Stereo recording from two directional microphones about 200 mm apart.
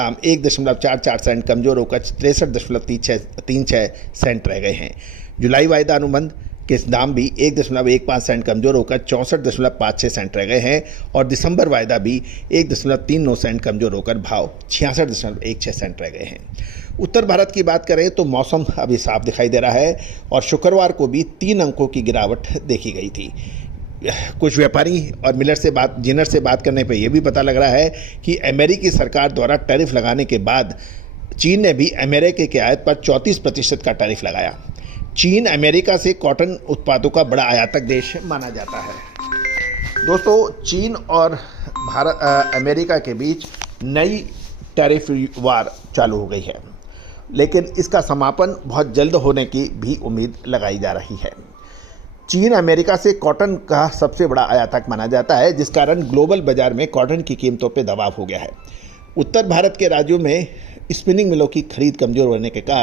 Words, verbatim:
आम एक दशमलव चार चार सेंट कमजोर होकर तिरसठ दशमलव तीन छः सेंट रह गए हैं। जुलाई वायदा अनुबंध के दाम भी एक दशमलव एक पाँच सेंट कमजोर होकर चौंसठ दशमलव पाँच छः सेंट रह गए हैं और दिसंबर वायदा भी एक दशमलव तीन नौ सेंट कमजोर होकर भाव छियासठ दशमलव एक छः सेंट रह गए हैं। उत्तर भारत की बात करें तो मौसम अभी साफ दिखाई दे रहा है और शुक्रवार को भी तीन अंकों की गिरावट देखी गई थी। कुछ व्यापारी और मिलर से बात जिनर से बात करने पर यह भी पता लग रहा है कि अमेरिकी सरकार द्वारा टैरिफ लगाने के बाद चीन ने भी अमेरिका के आयात पर चौंतीस प्रतिशत का टैरिफ लगाया। चीन अमेरिका से कॉटन उत्पादों का बड़ा आयातक देश माना जाता है। दोस्तों, चीन और भारत अमेरिका के बीच नई टैरिफ वार चालू हो गई है, लेकिन इसका समापन बहुत जल्द होने की भी उम्मीद लगाई जा रही है। चीन अमेरिका से कॉटन का सबसे बड़ा आयातक माना जाता है, जिस कारण ग्लोबल बाजार में कॉटन की कीमतों पर दबाव हो गया है। उत्तर भारत के राज्यों में स्पिनिंग मिलों की खरीद कमजोर होने के कारण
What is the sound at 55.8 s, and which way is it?
A man's voice, 35° right (ahead or behind).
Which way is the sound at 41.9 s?
15° right (ahead or behind).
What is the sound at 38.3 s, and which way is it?
Speech, 30° right (ahead or behind).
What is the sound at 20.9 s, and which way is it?
A man's voice, 40° right (ahead or behind).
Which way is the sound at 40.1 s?
Centre (ahead or behind).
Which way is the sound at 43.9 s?
30° right (ahead or behind).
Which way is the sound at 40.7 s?
20° right (ahead or behind).